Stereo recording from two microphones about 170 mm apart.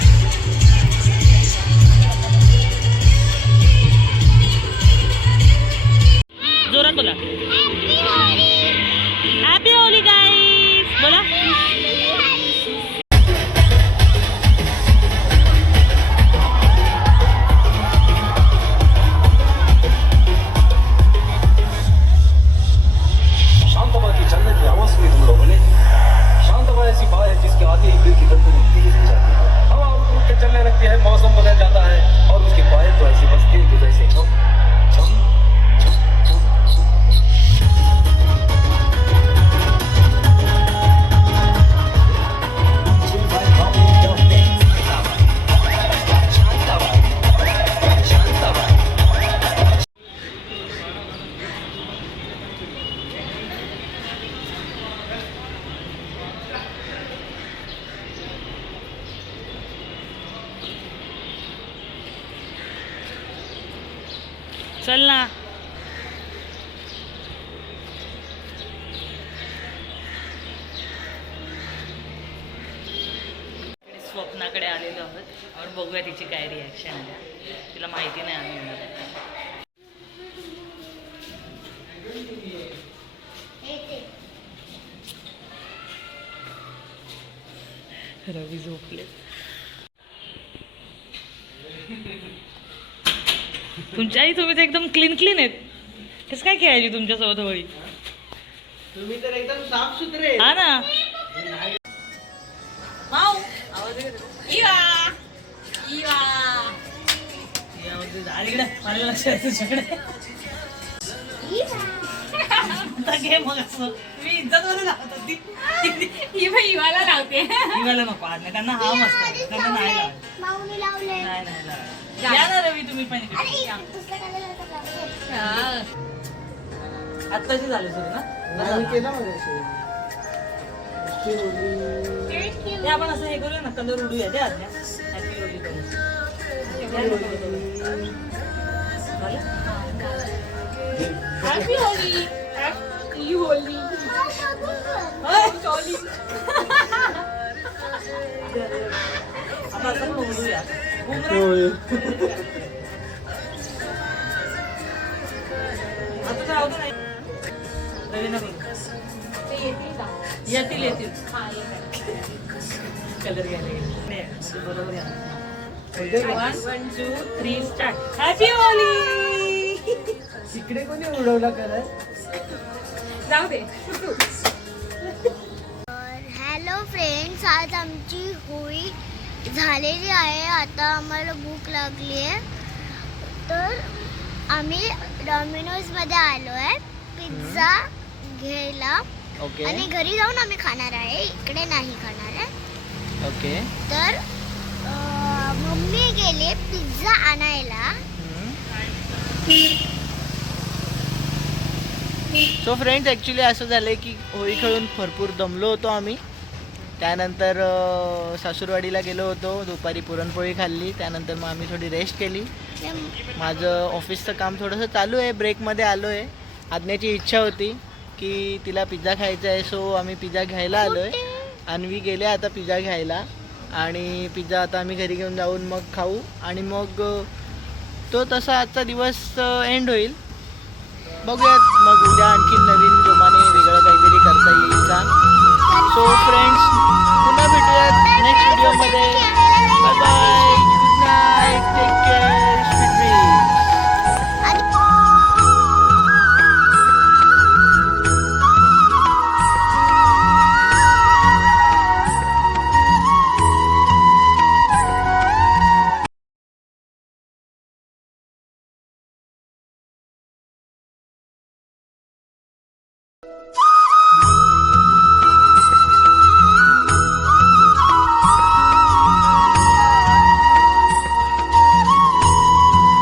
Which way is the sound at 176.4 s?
15° right (ahead or behind).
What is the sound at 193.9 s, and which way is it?
A child's voice, 15° right (ahead or behind).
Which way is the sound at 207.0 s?
Centre (ahead or behind).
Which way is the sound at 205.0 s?
Centre (ahead or behind).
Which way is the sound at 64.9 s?
10° left (ahead or behind).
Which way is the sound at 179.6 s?
15° right (ahead or behind).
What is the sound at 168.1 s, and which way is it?
A woman's voice, centre (ahead or behind).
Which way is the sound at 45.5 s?
10° right (ahead or behind).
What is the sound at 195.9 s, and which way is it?
A child's voice, 20° right (ahead or behind).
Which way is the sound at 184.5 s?
15° right (ahead or behind).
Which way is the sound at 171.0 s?
5° right (ahead or behind).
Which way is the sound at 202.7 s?
5° left (ahead or behind).